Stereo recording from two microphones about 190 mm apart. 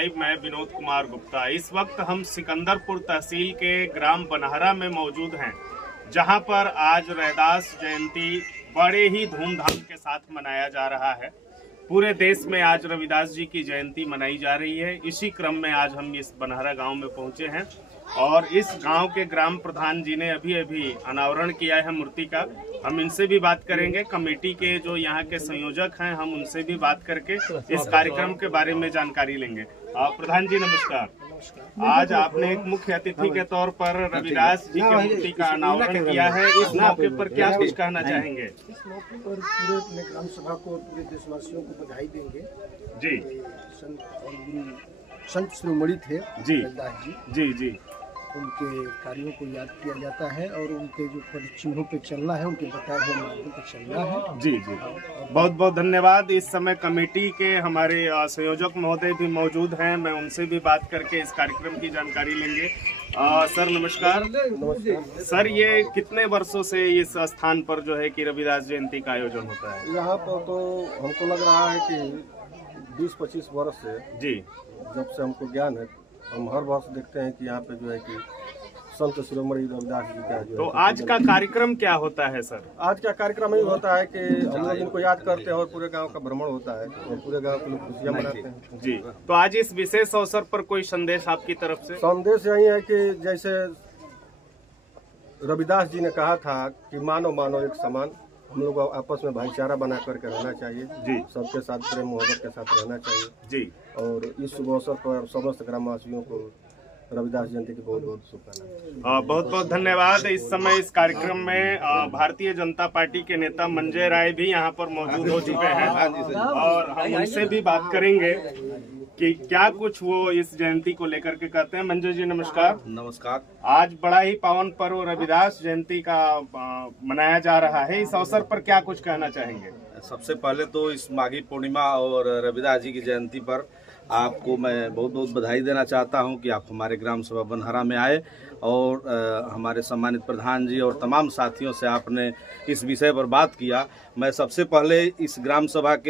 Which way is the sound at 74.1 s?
10° left (ahead or behind).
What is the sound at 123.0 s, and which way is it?
A man's voice, 5° left (ahead or behind).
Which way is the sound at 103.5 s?
15° left (ahead or behind).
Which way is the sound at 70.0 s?
15° right (ahead or behind).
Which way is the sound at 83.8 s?
15° right (ahead or behind).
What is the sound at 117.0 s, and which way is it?
A man's voice, 15° left (ahead or behind).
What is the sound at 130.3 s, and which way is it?
Speech, 5° left (ahead or behind).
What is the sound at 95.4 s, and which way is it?
A man's voice, 10° right (ahead or behind).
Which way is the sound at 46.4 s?
20° right (ahead or behind).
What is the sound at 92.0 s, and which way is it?
A man's voice, 15° right (ahead or behind).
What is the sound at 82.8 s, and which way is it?
A child's voice, 10° right (ahead or behind).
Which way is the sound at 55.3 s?
15° right (ahead or behind).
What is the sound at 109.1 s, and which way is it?
A man's voice, 10° left (ahead or behind).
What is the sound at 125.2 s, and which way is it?
Speech, 15° right (ahead or behind).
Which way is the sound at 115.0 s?
50° left (ahead or behind).